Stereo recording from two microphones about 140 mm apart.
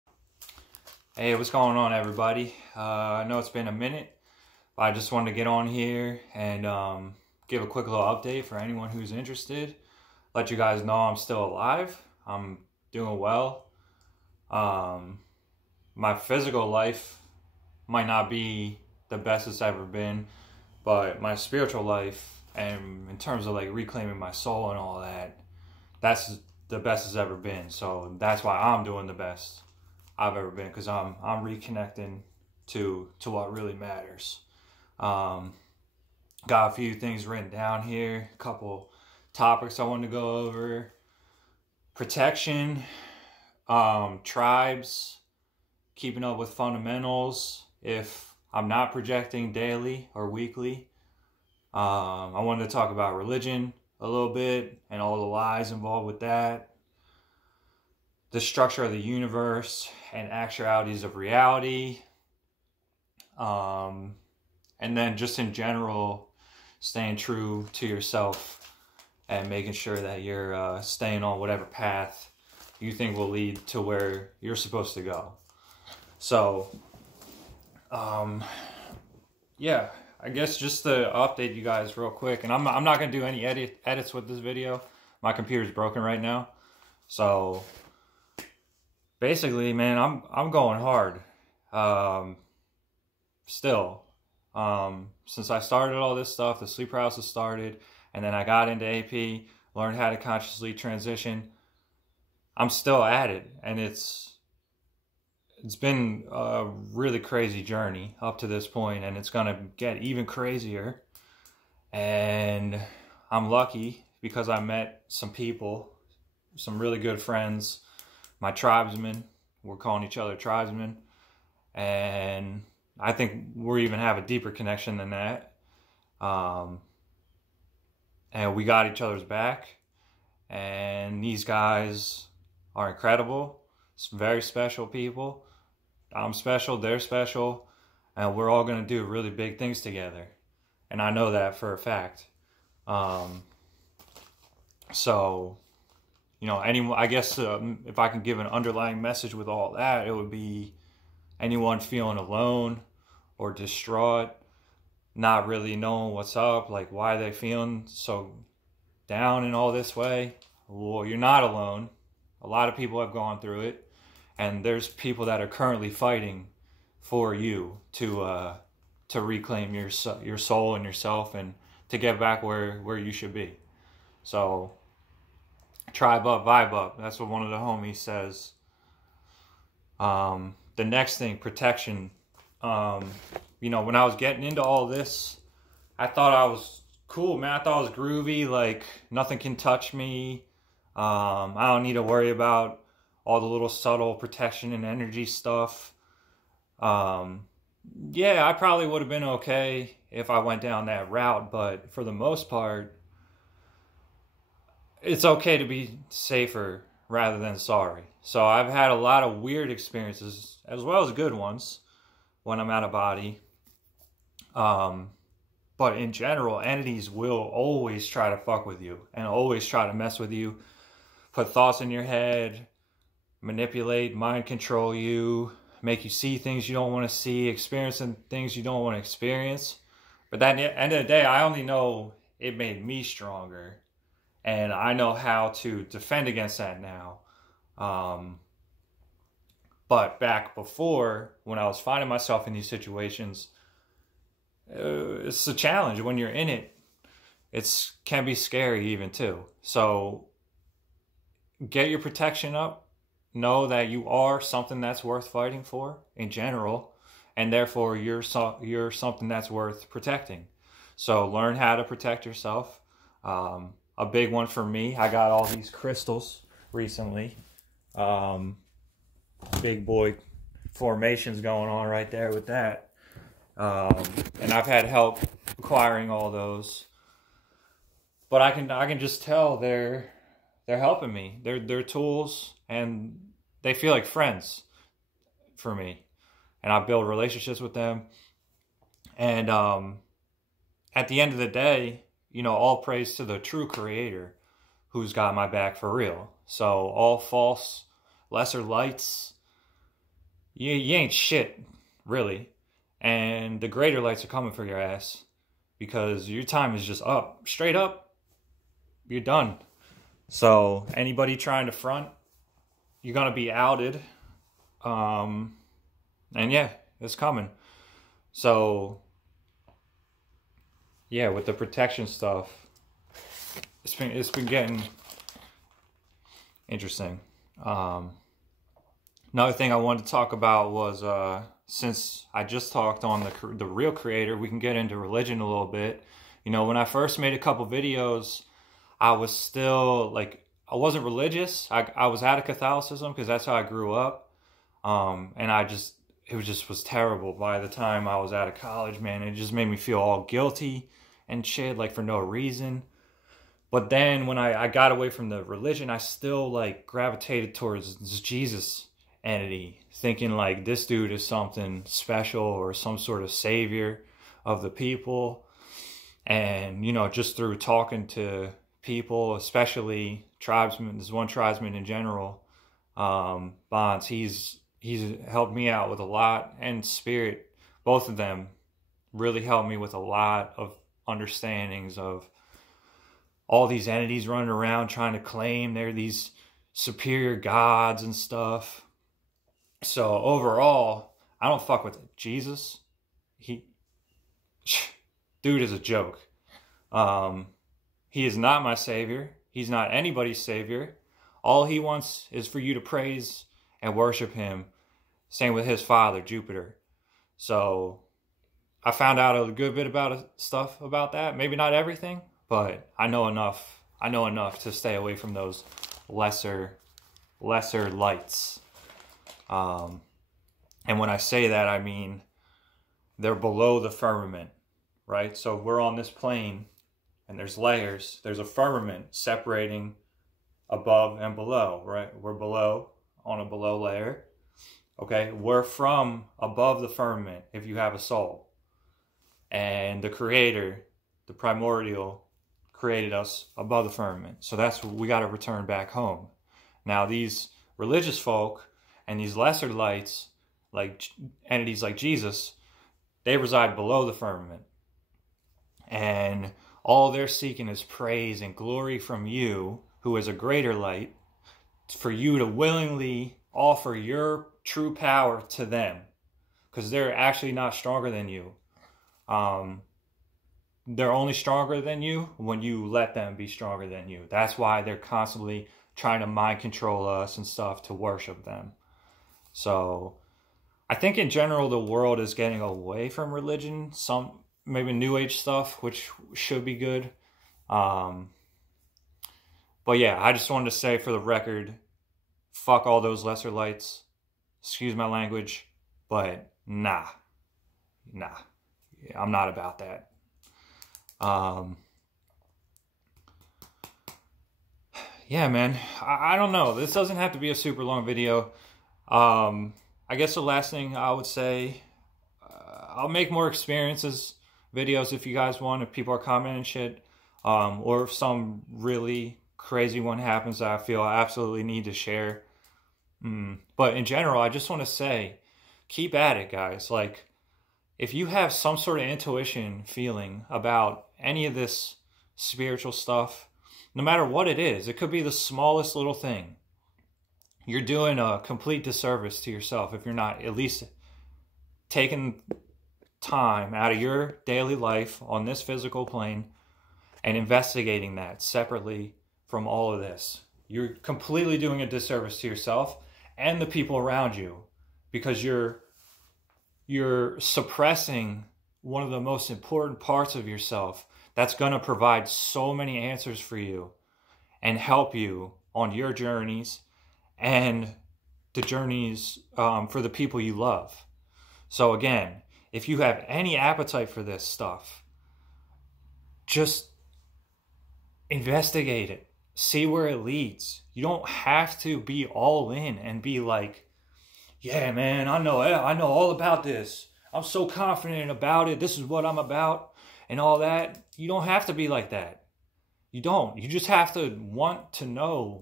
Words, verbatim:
Hey, what's going on, everybody? Uh, I know it's been a minute, but I just wanted to get on here and um, give a quick little update for anyone who's interested. Let you guys know I'm still alive. I'm doing well. Um, my physical life might not be the best it's ever been, but my spiritual life, and in terms of like reclaiming my soul and all that, that's the best it's ever been. So that's why I'm doing the best I've ever been, because I'm I'm reconnecting to to what really matters. Um, got a few things written down here, a couple topics I want to go over. Protection, um, tribes, keeping up with fundamentals. If I'm not projecting daily or weekly, um, I wanted to talk about religion a little bit and all the lies involved with that. The structure of the universe and actualities of reality. Um, and then just in general, staying true to yourself and making sure that you're uh, staying on whatever path you think will lead to where you're supposed to go. So, um, yeah, I guess just to update you guys real quick. And I'm, I'm not going to do any edit, edits with this video. My computer's broken right now. So basically, man, I'm I'm going hard. Um, still, um, since I started all this stuff, the sleep paralysis started, and then I got into A P, learned how to consciously transition. I'm still at it, and it's it's been a really crazy journey up to this point, and it's gonna get even crazier. And I'm lucky because I met some people, some really good friends. My tribesmen, we're calling each other tribesmen, and I think we even have a deeper connection than that. Um, and we got each other's back, and these guys are incredible. It's very special people. I'm special, they're special, and we're all going to do really big things together. And I know that for a fact. Um, so... You know, anyone, I guess um, if I can give an underlying message with all that, it would be anyone feeling alone or distraught, not really knowing what's up, like why they feeling so down in all this way. Well, you're not alone. A lot of people have gone through it. And there's people that are currently fighting for you to uh, to reclaim your your soul and yourself and to get back where, where you should be. So, tribe up, vibe up. That's what one of the homies says. Um, the next thing, protection. Um, you know, when I was getting into all this, I thought I was cool, man. I thought I was groovy, like nothing can touch me. Um, I don't need to worry about all the little subtle protection and energy stuff. Um, yeah, I probably would have been okay if I went down that route, but for the most part, it's okay to be safer rather than sorry. So I've had a lot of weird experiences as well as good ones when I'm out of body. Um, but in general, entities will always try to fuck with you and always try to mess with you, put thoughts in your head, manipulate, mind control you, make you see things you don't want to see, experiencing things you don't want to experience. But at the end of the day, I only know it made me stronger. And I know how to defend against that now. Um, but back before, when I was finding myself in these situations, uh, it's a challenge. When you're in it, it can be scary even too. So get your protection up. Know that you are something that's worth fighting for in general. And therefore, you're, so, you're something that's worth protecting. So learn how to protect yourself. Um, a big one for me, I got all these crystals recently. Um, big boy formations going on right there with that. Um, and I've had help acquiring all those. But I can I can just tell they're they're helping me. They're they're tools, and they feel like friends for me. And I build relationships with them. And um, at the end of the day, you know, all praise to the true creator who's got my back for real. So all false, lesser lights, you, you ain't shit, really. And the greater lights are coming for your ass. because your time is just up. Straight up, you're done. So anybody trying to front, you're going to be outed. Um, and yeah, it's coming. So yeah, with the protection stuff, it's been, it's been getting interesting. Um, another thing I wanted to talk about was, uh, since I just talked on the, the real creator, we can get into religion a little bit. You know, when I first made a couple videos, I was still like, I wasn't religious. I, I was out of Catholicism because that's how I grew up. Um, and I just, it was just was terrible. By the time I was out of college, man, it just made me feel all guilty and shit, like for no reason. But then when I, I got away from the religion, I still like gravitated towards this Jesus entity, thinking like this dude is something special or some sort of savior of the people. And, you know, just through talking to people, especially tribesmen, this one tribesman in general, um, Bonds, he's, he's helped me out with a lot, and Spirit, both of them really helped me with a lot of understandings of all these entities running around trying to claim they're these superior gods and stuff. So overall, I don't fuck with Jesus. He, dude is a joke. Um, he is not my savior. He's not anybody's savior. All he wants is for you to praise and worship him. Same with his father, Jupiter. So I found out a good bit about stuff about that. Maybe not everything, but I know enough. I know enough to stay away from those lesser, lesser lights. Um, and when I say that, I mean they're below the firmament, right? So we're on this plane, and there's layers. There's a firmament separating above and below, right? We're below, on a below layer. Okay, we're from above the firmament if you have a soul. And the Creator, the primordial, created us above the firmament. So that's what we got to return back home. Now these religious folk and these lesser lights, like entities like Jesus, they reside below the firmament. And all they're seeking is praise and glory from you, who is a greater light, for you to willingly offer your true power to them, because they're actually not stronger than you. Um, they're only stronger than you when you let them be stronger than you. That's why they're constantly trying to mind control us and stuff to worship them. So I think in general the world is getting away from religion, some maybe new age stuff, which should be good. Um, but yeah, I just wanted to say for the record, fuck all those lesser lights. Excuse my language, but nah, nah, yeah, I'm not about that. Um, yeah, man, I, I don't know. This doesn't have to be a super long video. Um, I guess the last thing I would say, uh, I'll make more experiences videos if you guys want, if people are commenting shit, um, or if some really crazy one happens that I feel I absolutely need to share. Mm. But in general, I just want to say, keep at it, guys. Like, if you have some sort of intuition feeling about any of this spiritual stuff, no matter what it is, it could be the smallest little thing. You're doing a complete disservice to yourself if you're not at least taking time out of your daily life on this physical plane and investigating that separately from all of this. You're completely doing a disservice to yourself and the people around you, because you're you're suppressing one of the most important parts of yourself that's going to provide so many answers for you and help you on your journeys and the journeys um, for the people you love. So again, if you have any appetite for this stuff, just investigate it. See where it leads. You don't have to be all in and be like, yeah, man, I know, I know all about this. I'm so confident about it. This is what I'm about and all that. You don't have to be like that. You don't. You just have to want to know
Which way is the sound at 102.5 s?
10° left (ahead or behind).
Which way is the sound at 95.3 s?
10° left (ahead or behind).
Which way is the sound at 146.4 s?
5° left (ahead or behind).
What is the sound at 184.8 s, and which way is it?
Speech, 5° left (ahead or behind).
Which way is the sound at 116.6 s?
10° left (ahead or behind).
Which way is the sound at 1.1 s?
5° left (ahead or behind).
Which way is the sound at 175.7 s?
10° left (ahead or behind).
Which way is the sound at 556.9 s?
10° left (ahead or behind).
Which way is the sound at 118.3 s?
5° left (ahead or behind).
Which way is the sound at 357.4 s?
10° left (ahead or behind).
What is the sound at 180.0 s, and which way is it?
Speech, 5° left (ahead or behind).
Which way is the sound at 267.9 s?
50° left (ahead or behind).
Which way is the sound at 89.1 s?
10° left (ahead or behind).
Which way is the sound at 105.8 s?
10° left (ahead or behind).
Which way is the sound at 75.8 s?
Centre (ahead or behind).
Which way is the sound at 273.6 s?
15° right (ahead or behind).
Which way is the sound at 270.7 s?
20° left (ahead or behind).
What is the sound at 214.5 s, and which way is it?
Speech, 5° left (ahead or behind).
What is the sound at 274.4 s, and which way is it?
Speech, 10° left (ahead or behind).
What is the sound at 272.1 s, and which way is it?
Speech, 5° left (ahead or behind).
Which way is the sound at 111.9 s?
10° left (ahead or behind).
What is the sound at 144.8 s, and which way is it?
Speech, 5° left (ahead or behind).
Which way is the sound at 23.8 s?
Centre (ahead or behind).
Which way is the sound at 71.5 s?
5° left (ahead or behind).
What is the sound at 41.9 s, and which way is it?
Speech, 5° left (ahead or behind).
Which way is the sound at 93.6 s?
10° left (ahead or behind).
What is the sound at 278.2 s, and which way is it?
Speech, 5° left (ahead or behind).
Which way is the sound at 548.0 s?
5° left (ahead or behind).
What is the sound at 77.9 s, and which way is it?
Speech, 5° left (ahead or behind).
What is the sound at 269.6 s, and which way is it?
Speech, 50° left (ahead or behind).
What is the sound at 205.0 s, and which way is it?
Speech, 10° left (ahead or behind).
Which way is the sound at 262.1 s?
10° left (ahead or behind).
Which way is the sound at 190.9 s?
10° left (ahead or behind).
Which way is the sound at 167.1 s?
10° left (ahead or behind).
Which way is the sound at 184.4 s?
5° right (ahead or behind).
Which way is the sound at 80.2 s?
10° left (ahead or behind).